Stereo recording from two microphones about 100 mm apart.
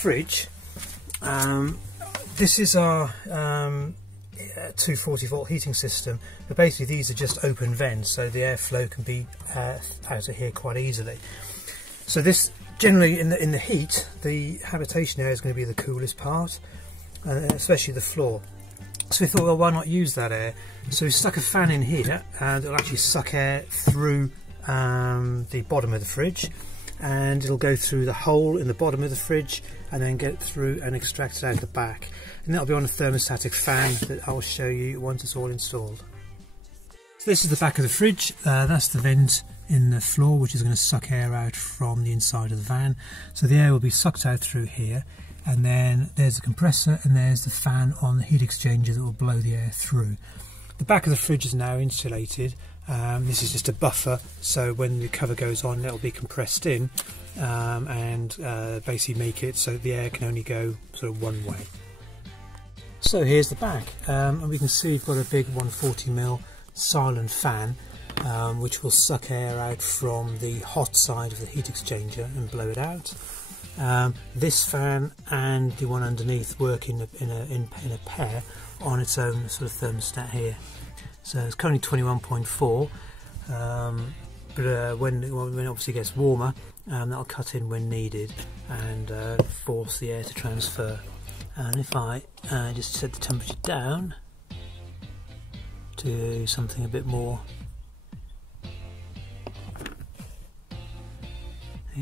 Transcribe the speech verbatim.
fridge. Um, this is our um, two forty volt heating system, but basically these are just open vents, so the airflow can be uh, out of here quite easily. So this generally in the in the heat, the habitation area is going to be the coolest part, uh, especially the floor. So we thought, well, why not use that air? So we stuck a fan in here, and it'll actually suck air through um, the bottom of the fridge, and it'll go through the hole in the bottom of the fridge and then get through and extract it out the back. And that'll be on a thermostatic fan that I'll show you once it's all installed. So this is the back of the fridge. Uh, that's the vent in the floor, which is going to suck air out from the inside of the van. So the air will be sucked out through here, and then there's the compressor, and there's the fan on the heat exchanger that will blow the air through. The back of the fridge is now insulated. Um, this is just a buffer, so when the cover goes on, it'll be compressed in um, and uh, basically make it so the air can only go sort of one way. So here's the back, um, and we can see we've got a big one forty mil silent fan, um, which will suck air out from the hot side of the heat exchanger and blow it out. Um, this fan and the one underneath work in a, in, a, in, in a pair on its own sort of thermostat here. So it's currently twenty-one point four, um, but uh, when, when it obviously gets warmer, um, that'll cut in when needed and uh, force the air to transfer. And if I uh, just set the temperature down to something a bit more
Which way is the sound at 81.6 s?
5° left (ahead or behind).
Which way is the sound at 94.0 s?
Centre (ahead or behind).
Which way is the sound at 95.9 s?
10° left (ahead or behind).